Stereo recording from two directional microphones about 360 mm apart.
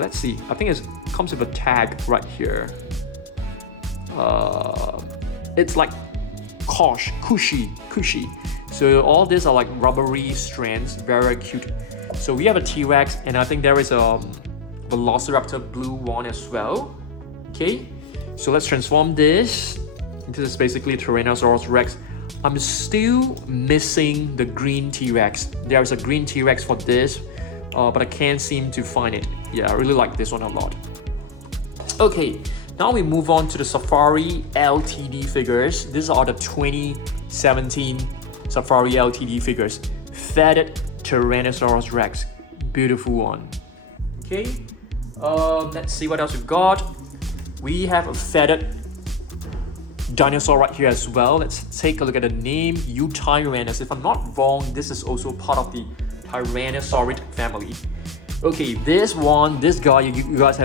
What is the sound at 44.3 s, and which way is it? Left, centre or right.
Speech, centre.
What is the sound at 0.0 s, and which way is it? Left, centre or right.
Speech, left.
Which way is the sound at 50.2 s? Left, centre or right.
Centre.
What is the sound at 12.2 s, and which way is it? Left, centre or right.
Speech, centre.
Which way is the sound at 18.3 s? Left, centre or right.
Left.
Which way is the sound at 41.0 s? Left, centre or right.
Left.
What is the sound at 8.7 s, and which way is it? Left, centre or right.
Speech, left.